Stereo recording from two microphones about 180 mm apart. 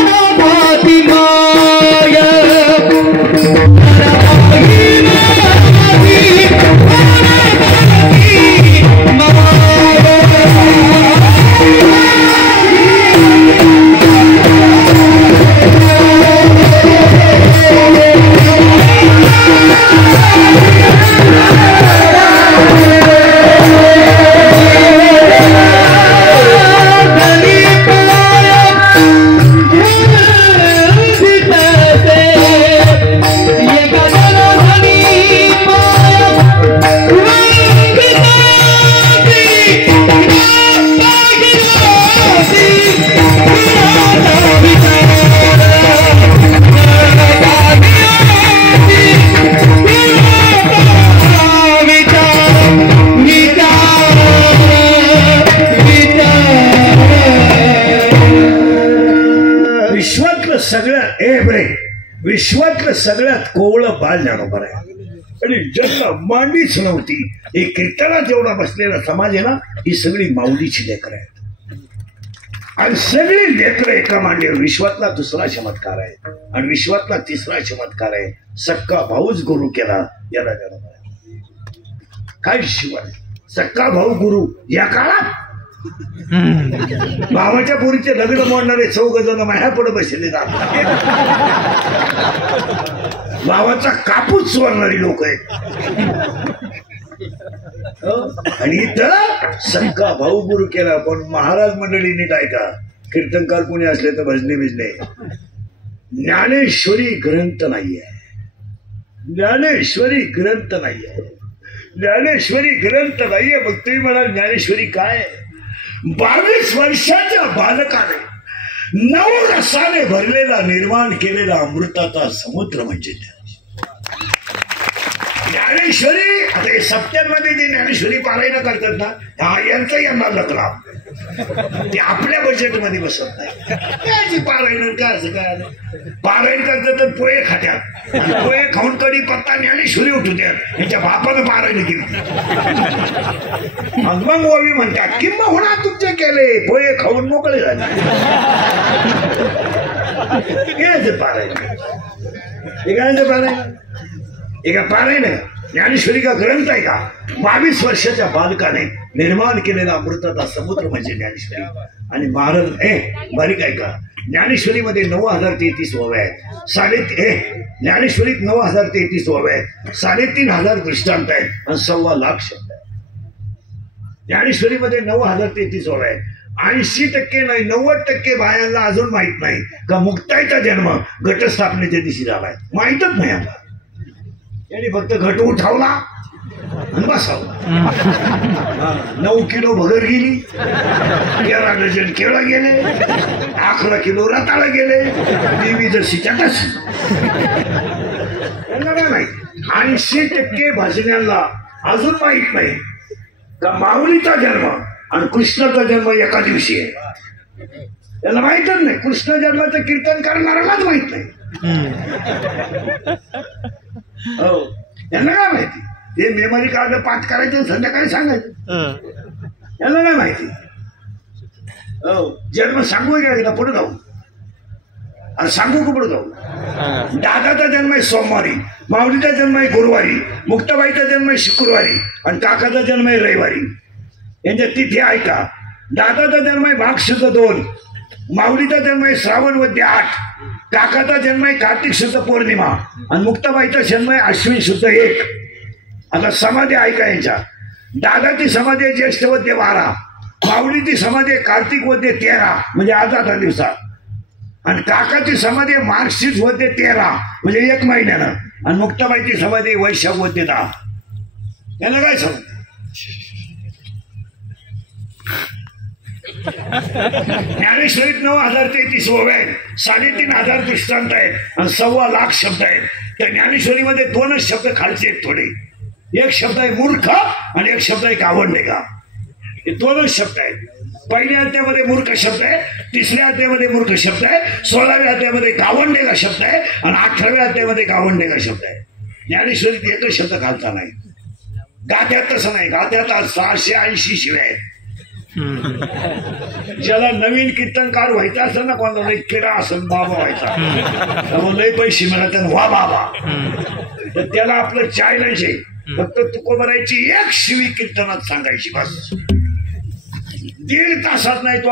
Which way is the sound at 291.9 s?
25° left (ahead or behind).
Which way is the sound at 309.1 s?
50° left (ahead or behind).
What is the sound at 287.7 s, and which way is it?
Speech, 30° left (ahead or behind).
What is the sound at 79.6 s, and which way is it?
Speech, 55° right (ahead or behind).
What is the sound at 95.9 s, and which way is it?
Chuckle, 55° right (ahead or behind).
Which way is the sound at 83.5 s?
55° right (ahead or behind).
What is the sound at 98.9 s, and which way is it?
Speech, 30° left (ahead or behind).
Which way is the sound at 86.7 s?
60° right (ahead or behind).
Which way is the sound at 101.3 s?
30° left (ahead or behind).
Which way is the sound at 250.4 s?
30° left (ahead or behind).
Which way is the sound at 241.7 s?
55° right (ahead or behind).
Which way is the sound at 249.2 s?
60° right (ahead or behind).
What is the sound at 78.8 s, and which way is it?
Speech, 25° left (ahead or behind).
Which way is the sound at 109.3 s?
30° left (ahead or behind).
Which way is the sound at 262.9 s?
40° right (ahead or behind).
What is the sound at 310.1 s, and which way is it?
A man's voice, 45° right (ahead or behind).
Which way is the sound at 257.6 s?
55° right (ahead or behind).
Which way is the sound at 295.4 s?
15° right (ahead or behind).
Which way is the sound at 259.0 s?
50° right (ahead or behind).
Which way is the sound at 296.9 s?
45° right (ahead or behind).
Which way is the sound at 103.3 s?
30° left (ahead or behind).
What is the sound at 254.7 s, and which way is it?
A man's voice, 25° left (ahead or behind).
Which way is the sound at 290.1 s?
25° left (ahead or behind).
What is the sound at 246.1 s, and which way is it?
A man's voice, 25° left (ahead or behind).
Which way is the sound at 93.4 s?
30° left (ahead or behind).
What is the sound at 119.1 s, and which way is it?
A man's voice, 50° right (ahead or behind).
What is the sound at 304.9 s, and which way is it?
Speech, 50° right (ahead or behind).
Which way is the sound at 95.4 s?
45° right (ahead or behind).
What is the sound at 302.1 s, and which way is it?
Speech, 50° right (ahead or behind).